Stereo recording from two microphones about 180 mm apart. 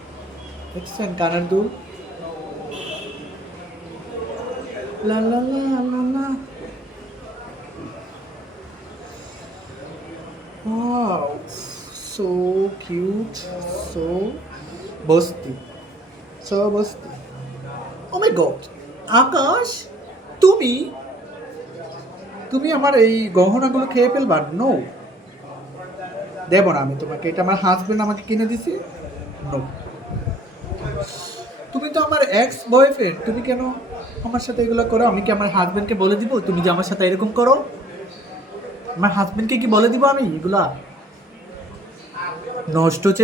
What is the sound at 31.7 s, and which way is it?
A woman's voice, 20° right (ahead or behind).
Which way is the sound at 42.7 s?
15° right (ahead or behind).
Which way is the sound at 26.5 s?
20° right (ahead or behind).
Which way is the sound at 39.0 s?
20° right (ahead or behind).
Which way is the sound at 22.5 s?
20° right (ahead or behind).